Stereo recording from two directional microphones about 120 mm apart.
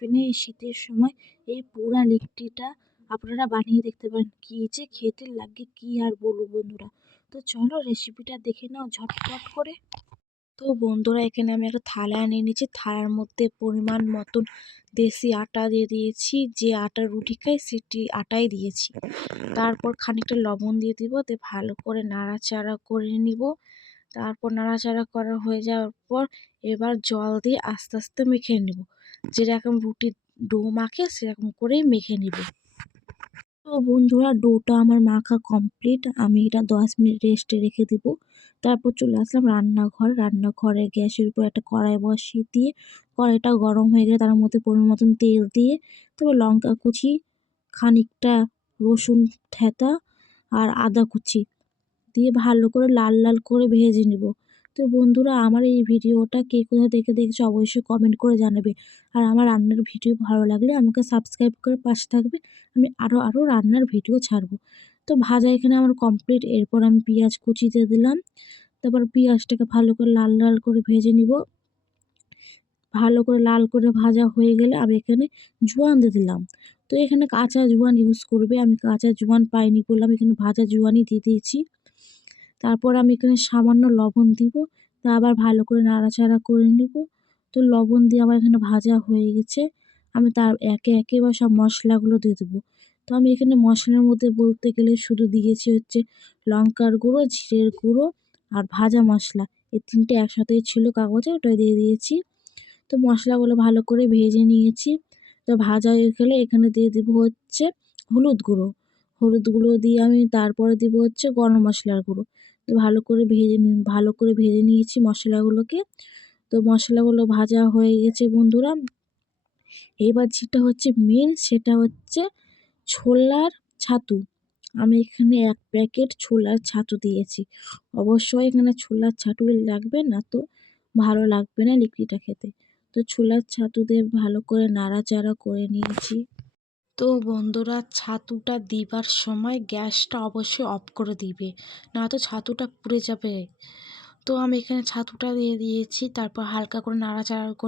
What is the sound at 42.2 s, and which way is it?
Speech, 65° left (ahead or behind).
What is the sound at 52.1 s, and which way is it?
Speech, 50° left (ahead or behind).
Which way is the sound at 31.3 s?
30° left (ahead or behind).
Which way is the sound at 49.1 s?
45° left (ahead or behind).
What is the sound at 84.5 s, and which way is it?
Speech, 50° left (ahead or behind).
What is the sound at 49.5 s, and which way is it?
Speech, 65° left (ahead or behind).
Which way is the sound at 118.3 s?
35° left (ahead or behind).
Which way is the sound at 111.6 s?
50° left (ahead or behind).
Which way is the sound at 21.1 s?
45° left (ahead or behind).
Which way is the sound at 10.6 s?
55° left (ahead or behind).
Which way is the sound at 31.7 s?
45° left (ahead or behind).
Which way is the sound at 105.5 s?
55° left (ahead or behind).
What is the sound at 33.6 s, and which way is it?
Speech, 65° left (ahead or behind).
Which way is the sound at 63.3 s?
45° left (ahead or behind).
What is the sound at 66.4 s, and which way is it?
Speech, 55° left (ahead or behind).